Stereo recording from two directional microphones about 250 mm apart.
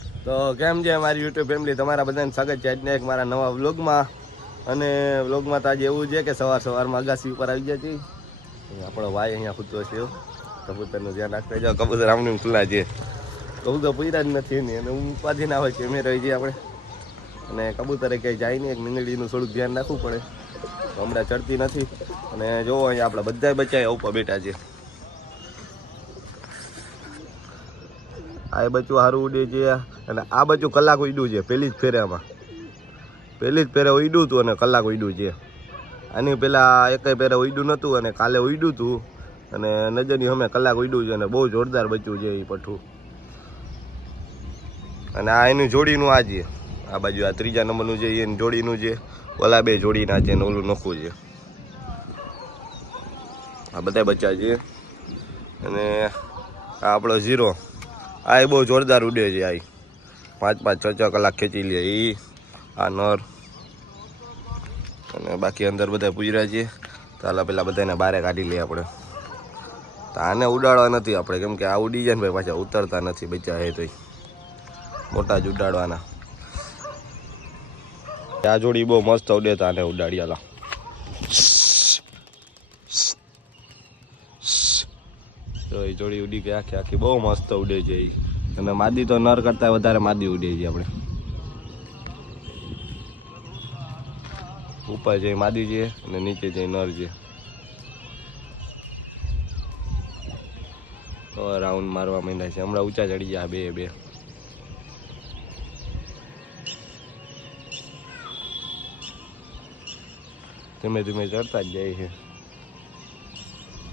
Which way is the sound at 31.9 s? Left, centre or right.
Centre.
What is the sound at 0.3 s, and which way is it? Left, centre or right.
Speech, centre.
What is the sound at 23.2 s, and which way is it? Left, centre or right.
Speech, centre.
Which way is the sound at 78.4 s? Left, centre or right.
Centre.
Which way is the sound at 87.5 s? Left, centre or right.
Centre.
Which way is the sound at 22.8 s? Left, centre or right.
Centre.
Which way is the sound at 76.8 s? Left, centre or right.
Centre.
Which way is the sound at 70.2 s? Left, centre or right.
Centre.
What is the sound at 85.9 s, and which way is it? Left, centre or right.
Speech, centre.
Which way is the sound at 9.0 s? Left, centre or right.
Centre.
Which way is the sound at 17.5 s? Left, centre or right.
Centre.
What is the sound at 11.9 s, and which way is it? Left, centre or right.
Speech, centre.